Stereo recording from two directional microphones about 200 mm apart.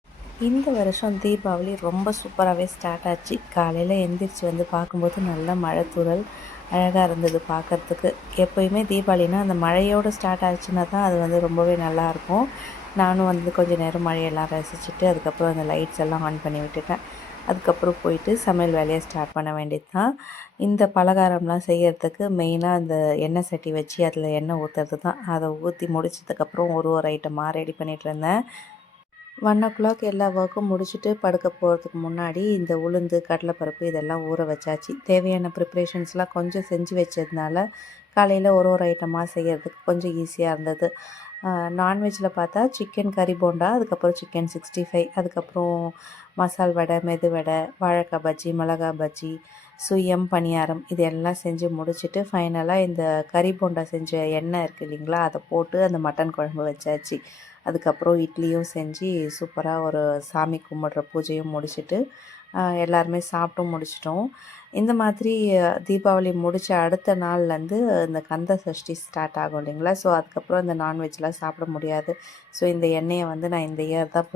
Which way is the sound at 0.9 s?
15° left (ahead or behind).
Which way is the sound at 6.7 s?
10° left (ahead or behind).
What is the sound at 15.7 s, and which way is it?
Speech, 10° left (ahead or behind).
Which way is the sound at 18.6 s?
10° left (ahead or behind).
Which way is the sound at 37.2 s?
10° left (ahead or behind).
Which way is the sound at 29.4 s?
15° left (ahead or behind).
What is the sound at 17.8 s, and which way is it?
Speech, 15° left (ahead or behind).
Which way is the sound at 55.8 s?
10° left (ahead or behind).